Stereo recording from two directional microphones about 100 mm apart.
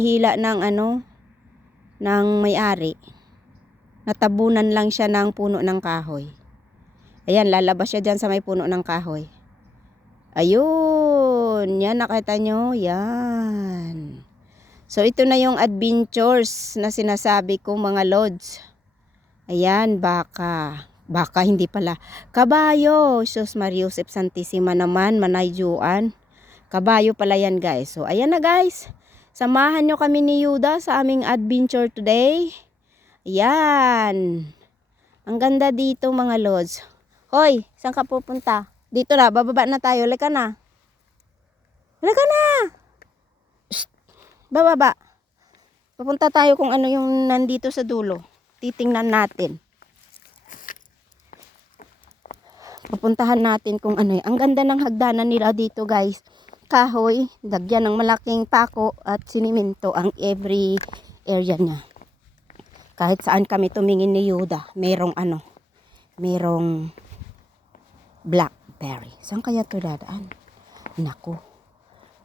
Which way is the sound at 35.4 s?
30° right (ahead or behind).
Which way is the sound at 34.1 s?
45° right (ahead or behind).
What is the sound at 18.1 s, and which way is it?
Speech, 35° right (ahead or behind).